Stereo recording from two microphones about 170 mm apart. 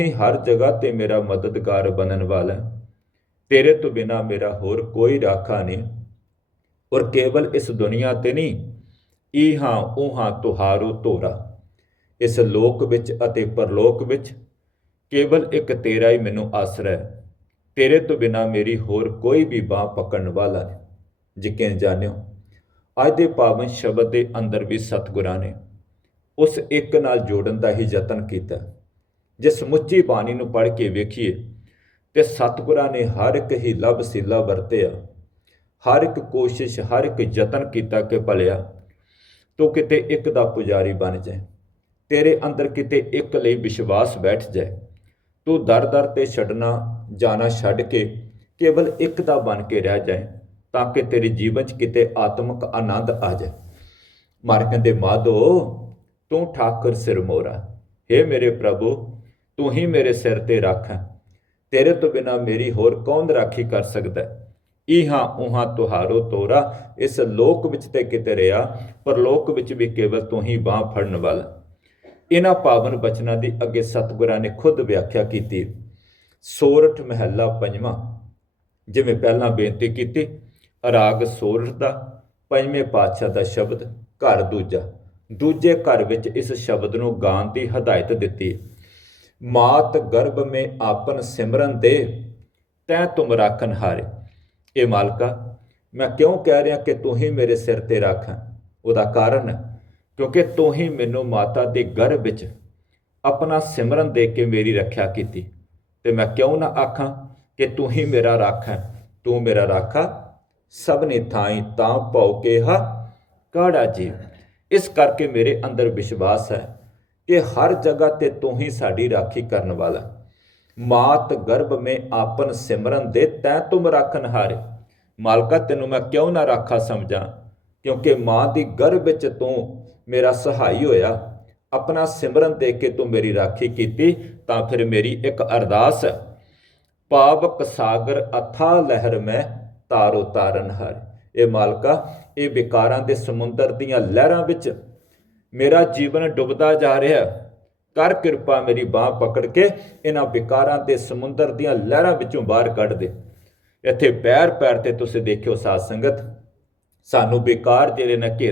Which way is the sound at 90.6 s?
20° left (ahead or behind).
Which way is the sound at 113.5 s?
10° left (ahead or behind).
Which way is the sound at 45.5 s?
10° left (ahead or behind).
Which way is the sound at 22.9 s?
15° left (ahead or behind).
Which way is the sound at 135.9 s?
5° left (ahead or behind).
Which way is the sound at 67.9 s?
15° left (ahead or behind).